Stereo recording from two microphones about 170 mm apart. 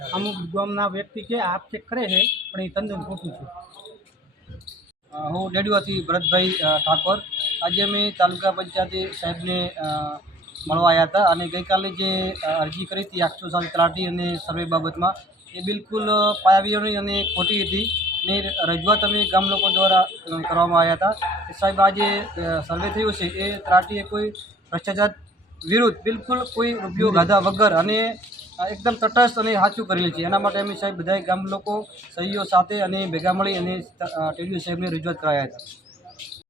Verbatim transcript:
અમુક ગામના વ્યક્તિ કે આપ ચેક કરે છે પણ એ તદ્દન ખોટું છે। હું ડેડીવાથી ભરતભાઈ ઠાકોર। આજે અમે તાલુકા પંચાયત સાહેબને મળવા આવ્યા હતા અને ગઈકાલે જે અરજી કરી હતી આઠસો સાત તલાટી અને સર્વે બાબતમાં એ બિલકુલ પાયાવિહોણી અને ખોટી હતી ને રજૂઆત અમે ગામ લોકો દ્વારા કરવામાં આવ્યા હતા કે સાહેબ આ જે સર્વે થયું છે એ તલાટીએ કોઈ ભ્રષ્ટાચાર વિરુદ્ધ બિલકુલ કોઈ રૂપિયો ગાધા વગર અને એકદમ તટસ્થ અને સાચું કરેલું છે। એના માટે અમે સાહેબ બધાય ગામ લોકો સહીઓ સાથે અને ભેગા મળી અને ટીડીઓ સાહેબને રજૂઆત કરાયા હતા।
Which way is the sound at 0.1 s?
25° right (ahead or behind).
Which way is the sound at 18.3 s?
25° right (ahead or behind).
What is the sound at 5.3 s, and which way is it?
Speech, 20° right (ahead or behind).